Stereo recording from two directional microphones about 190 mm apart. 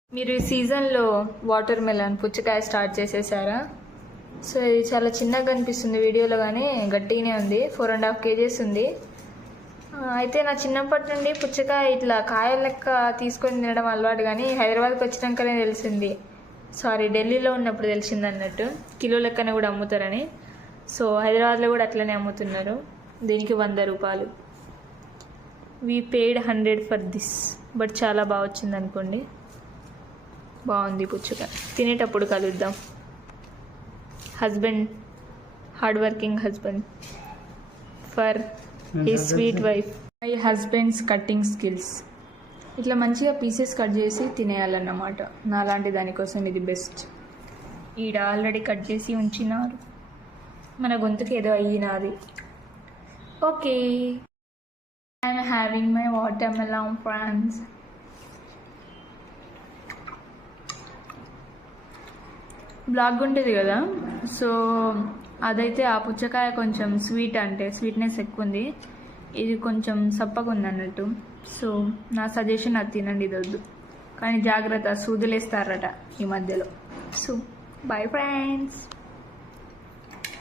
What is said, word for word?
మీరు ఈ సీజన్లో వాటర్ మెలన్ పుచ్చకాయ స్టార్ట్ చేసేసారా? సో ఇది చాలా చిన్నగా కనిపిస్తుంది వీడియోలో, కానీ గట్టిగానే ఉంది. ఫోర్ అండ్ హాఫ్ కేజీస్ ఉంది. అయితే నా చిన్నప్పటి నుండి పుచ్చకాయ ఇట్లా కాయల లెక్క తీసుకొని తినడం అలవాటు, కానీ హైదరాబాద్కి వచ్చినాకనే తెలిసింది, సారీ ఢిల్లీలో ఉన్నప్పుడు తెలిసింది అన్నట్టు కిలో లెక్కనే కూడా అమ్ముతారని. సో హైదరాబాద్లో కూడా అట్లనే అమ్ముతున్నారు. దీనికి వంద రూపాయలు. We paid hundred for this, but చాలా బాగా వచ్చింది అనుకోండి. బాగుంది పుచ్చకాయ. తినేటప్పుడు కలుద్దాం. Husband, hard working husband for his sweet wife. My husband's cutting skills. ఇట్లా మంచిగా పీసెస్ కట్ చేసి తినేయాలన్నమాట. నాలాంటి దానికోసం ఇది బెస్ట్. ఈడ ఆల్రెడీ కట్ చేసి ఉంచినారు. మన గొంతుకి ఏదో అయ్యినది. Okay, I'm having my water melon friends. Black ఉంటుంది కదా, సో అదైతే ఆ పుచ్చకాయ కొంచెం స్వీట్, అంటే స్వీట్నెస్ ఎక్కువ ఉంది. ఇది కొంచెం సప్పగా ఉంది అన్నట్టు. సో నా సజెషన్ అది తినండి, ఇది వద్దు. కానీ జాగ్రత్త, సూదులేస్తారట ఈ మధ్యలో. So bye friends.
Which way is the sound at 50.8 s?
10° right (ahead or behind).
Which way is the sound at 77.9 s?
10° left (ahead or behind).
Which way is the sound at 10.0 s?
10° left (ahead or behind).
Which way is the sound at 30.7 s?
10° right (ahead or behind).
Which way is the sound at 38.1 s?
10° right (ahead or behind).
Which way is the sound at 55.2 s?
15° left (ahead or behind).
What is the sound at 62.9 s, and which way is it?
A woman's voice, 10° left (ahead or behind).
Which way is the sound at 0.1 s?
10° left (ahead or behind).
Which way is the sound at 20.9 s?
10° right (ahead or behind).